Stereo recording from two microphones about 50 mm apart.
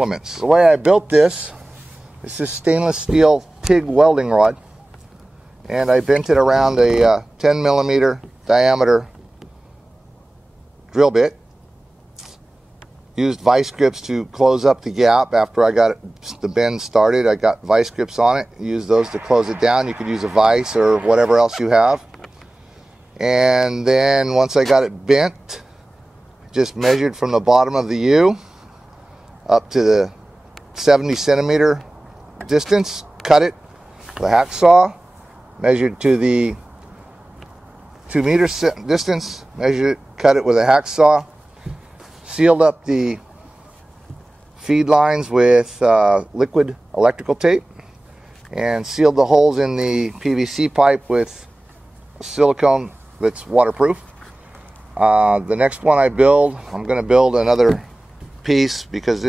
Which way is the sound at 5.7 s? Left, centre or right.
Centre.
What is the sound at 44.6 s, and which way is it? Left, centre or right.
Speech, centre.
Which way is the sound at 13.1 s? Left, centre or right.
Centre.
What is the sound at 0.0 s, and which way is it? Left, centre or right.
Speech, centre.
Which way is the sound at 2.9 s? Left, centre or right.
Centre.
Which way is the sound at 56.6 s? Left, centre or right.
Centre.